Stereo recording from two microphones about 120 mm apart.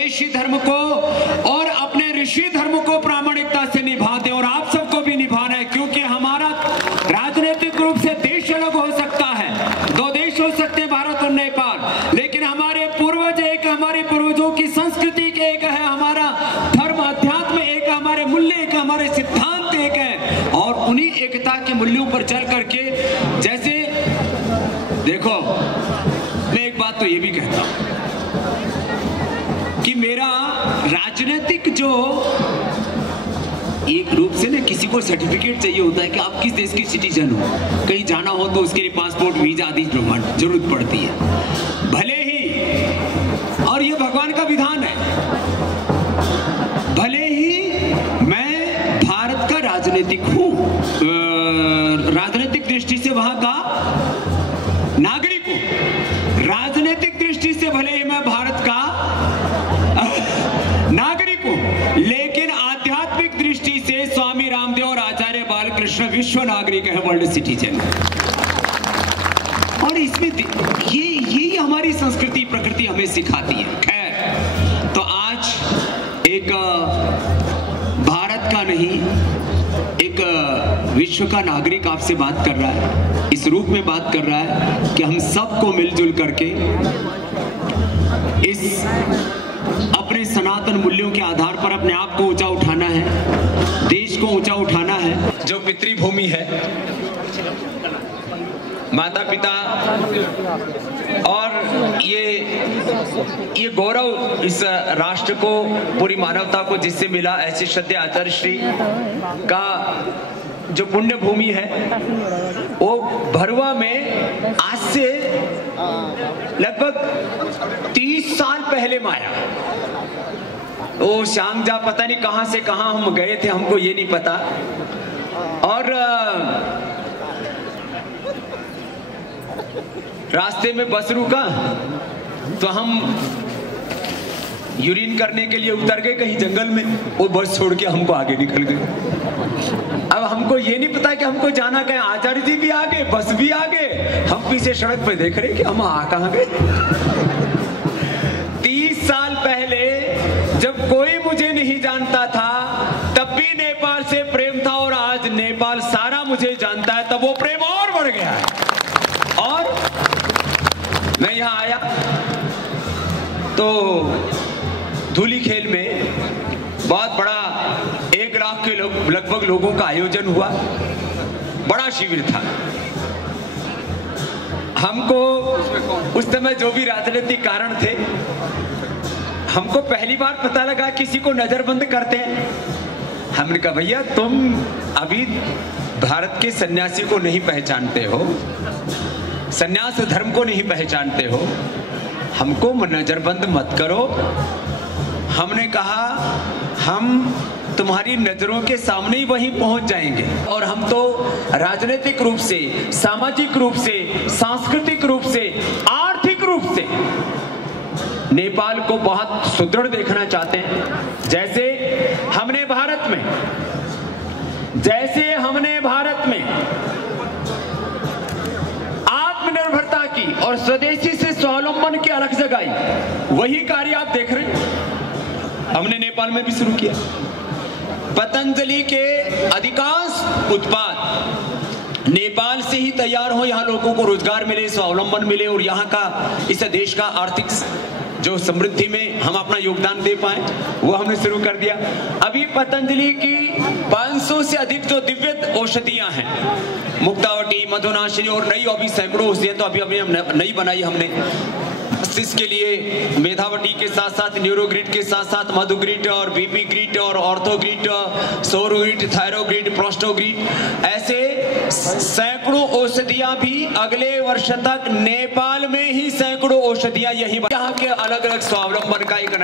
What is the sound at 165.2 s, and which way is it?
A man's voice, 25° left (ahead or behind).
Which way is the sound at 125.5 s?
30° left (ahead or behind).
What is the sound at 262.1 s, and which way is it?
A man's voice, 25° left (ahead or behind).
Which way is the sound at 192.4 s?
30° left (ahead or behind).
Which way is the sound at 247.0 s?
30° left (ahead or behind).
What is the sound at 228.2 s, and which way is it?
A man's voice, 25° left (ahead or behind).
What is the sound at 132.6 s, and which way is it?
A man's voice, 30° left (ahead or behind).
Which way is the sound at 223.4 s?
35° left (ahead or behind).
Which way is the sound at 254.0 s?
30° left (ahead or behind).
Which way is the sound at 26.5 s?
35° left (ahead or behind).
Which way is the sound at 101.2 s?
35° left (ahead or behind).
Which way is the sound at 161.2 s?
30° left (ahead or behind).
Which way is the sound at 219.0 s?
30° left (ahead or behind).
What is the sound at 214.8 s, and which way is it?
A man's voice, 30° left (ahead or behind).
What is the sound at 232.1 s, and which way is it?
A man's voice, 30° left (ahead or behind).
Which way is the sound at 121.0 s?
25° left (ahead or behind).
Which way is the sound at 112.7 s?
30° left (ahead or behind).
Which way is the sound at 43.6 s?
35° left (ahead or behind).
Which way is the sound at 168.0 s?
30° left (ahead or behind).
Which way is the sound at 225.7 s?
35° left (ahead or behind).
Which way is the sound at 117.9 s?
25° left (ahead or behind).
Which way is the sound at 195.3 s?
30° left (ahead or behind).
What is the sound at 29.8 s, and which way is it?
Music, 35° left (ahead or behind).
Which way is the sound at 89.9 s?
35° left (ahead or behind).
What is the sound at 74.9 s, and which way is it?
Music, 35° left (ahead or behind).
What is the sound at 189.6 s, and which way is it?
A man's voice, 30° left (ahead or behind).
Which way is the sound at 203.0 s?
30° left (ahead or behind).